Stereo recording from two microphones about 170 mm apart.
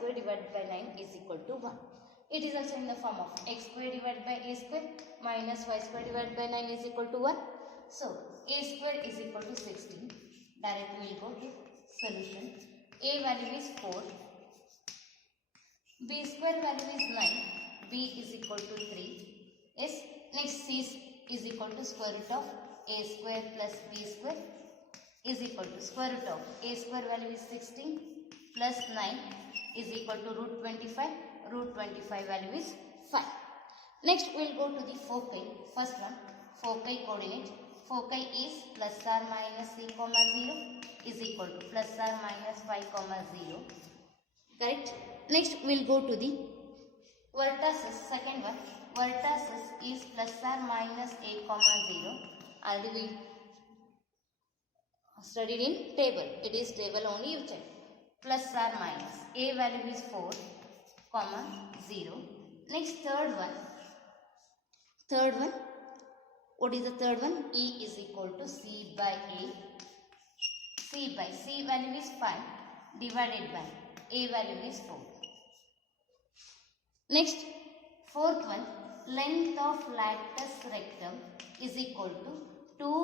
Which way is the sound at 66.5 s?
45° right (ahead or behind).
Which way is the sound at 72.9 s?
15° right (ahead or behind).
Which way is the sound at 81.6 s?
20° right (ahead or behind).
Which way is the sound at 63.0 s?
20° right (ahead or behind).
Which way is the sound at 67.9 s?
20° right (ahead or behind).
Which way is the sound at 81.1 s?
Centre (ahead or behind).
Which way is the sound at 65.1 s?
40° right (ahead or behind).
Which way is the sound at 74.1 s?
20° right (ahead or behind).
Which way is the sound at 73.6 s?
Centre (ahead or behind).